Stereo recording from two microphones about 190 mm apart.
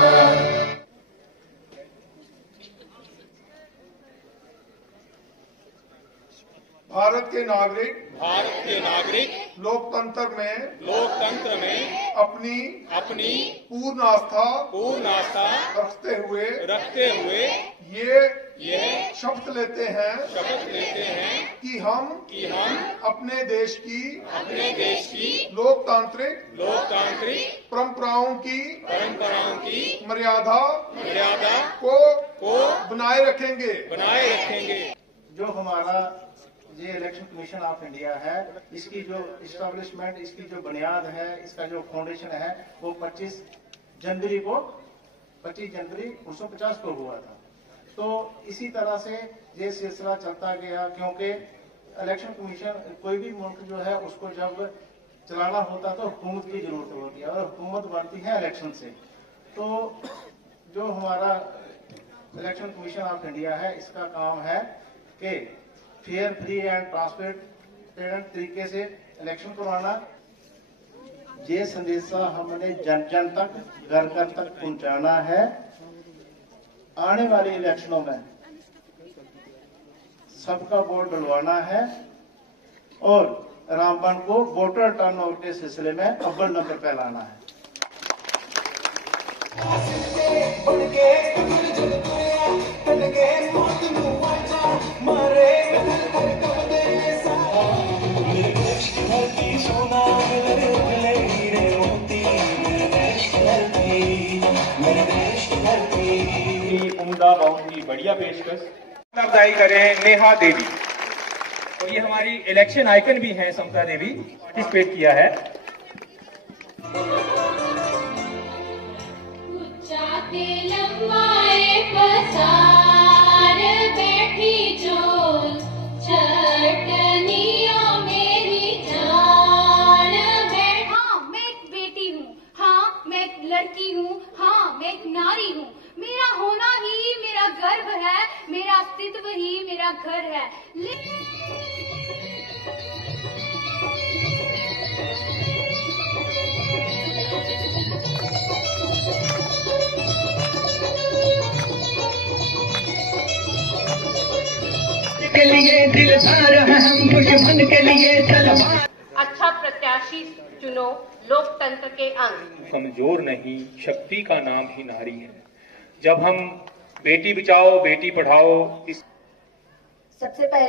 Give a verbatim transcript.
भारत के नागरिक भारत के नागरिक लोकतंत्र में लोकतंत्र में अपनी अपनी पूर्ण आस्था पूर्ण आस्था रखते हुए रखते हुए ये ये शपथ लेते हैं शपथ लेते हैं कि हम कि हम अपने देश की अपने देश की लोकतांत्रिक लोकतांत्रिक परंपराओं की परंपराओं की मर्यादा मर्यादा को को बनाए रखेंगे बनाए रखेंगे। जो हमारा ये इलेक्शन कमीशन ऑफ इंडिया है, इसकी जो इस्टेब्लिशमेंट, इसकी जो बुनियाद है, इसका जो फाउंडेशन है, वो पच्चीस जनवरी को पच्चीस जनवरी उन्नीस सौ पचास को हुआ था। तो इसी तरह से ये सिलसिला चलता गया, क्योंकि इलेक्शन कमीशन कोई भी मुल्क जो है उसको जब चलाना होता तो हुकूमत की जरूरत होती है और हुकूमत बनती है इलेक्शन से। तो जो हमारा इलेक्शन कमीशन ऑफ इंडिया है, इसका काम है कि फेयर फ्री एंड ट्रांसपेरेंट तरीके से इलेक्शन करवाना। ये संदेशा हमने जन जन तक घर घर तक पहुंचाना है। आने वाले इलेक्शनों में सबका वोट डलवाना है और रामबन को वोटर टर्नआउट के सिलसिले में अव्वल नंबर पे लाना है। उम्दा बहुत ही बढ़िया पेशकश अफजाई करें नेहा देवी, और ये हमारी इलेक्शन आइकन भी है। समता देवी पार्टिसिपेट किया है। लड़की हूँ, हाँ मैं एक नारी हूँ। मेरा होना ही मेरा गर्व है, मेरा अस्तित्व ही मेरा घर है। के लिए दिलदार हैं हम, दुश्मन के लिए तलवार। अच्छा प्रत्याशी चुनो, लोकतंत्र के अंग। कमजोर नहीं, शक्ति का नाम ही नारी है। जब हम बेटी बचाओ बेटी पढ़ाओ इस सबसे पहले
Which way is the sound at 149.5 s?
30° left (ahead or behind).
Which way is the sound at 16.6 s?
45° left (ahead or behind).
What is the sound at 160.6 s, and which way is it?
A woman's voice, 30° left (ahead or behind).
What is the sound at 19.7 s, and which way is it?
A woman's voice, 5° left (ahead or behind).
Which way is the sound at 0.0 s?
65° right (ahead or behind).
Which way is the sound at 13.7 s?
Centre (ahead or behind).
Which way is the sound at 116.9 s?
30° left (ahead or behind).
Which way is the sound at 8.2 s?
45° left (ahead or behind).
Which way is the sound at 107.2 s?
25° right (ahead or behind).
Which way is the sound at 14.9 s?
45° left (ahead or behind).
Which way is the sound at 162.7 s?
55° right (ahead or behind).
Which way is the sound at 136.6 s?
10° left (ahead or behind).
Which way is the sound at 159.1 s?
30° left (ahead or behind).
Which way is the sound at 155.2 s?
50° right (ahead or behind).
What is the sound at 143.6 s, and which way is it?
Music, 30° left (ahead or behind).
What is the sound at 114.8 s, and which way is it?
Speech, 60° right (ahead or behind).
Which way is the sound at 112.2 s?
55° right (ahead or behind).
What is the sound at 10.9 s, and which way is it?
Speech, 40° left (ahead or behind).